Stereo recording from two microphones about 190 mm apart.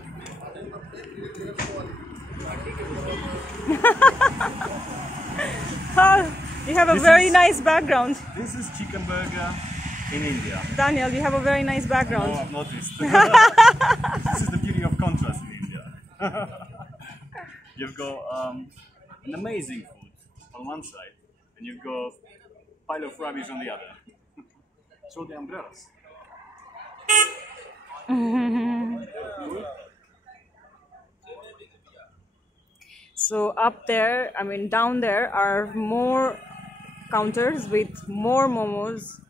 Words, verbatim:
Oh, you have a this very is, nice background. This is chicken burger in India. Daniel, you have a very nice background. No, I've noticed. This is the beauty of contrast in India. You've got um, an amazing food on one side, and you've got a pile of rubbish on the other. Show the umbrellas. So up there, I mean down there are more counters with more momos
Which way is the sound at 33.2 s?
10° left (ahead or behind).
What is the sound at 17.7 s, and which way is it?
Speech, 10° left (ahead or behind).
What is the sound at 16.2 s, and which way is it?
Speech, 15° left (ahead or behind).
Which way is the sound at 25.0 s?
Centre (ahead or behind).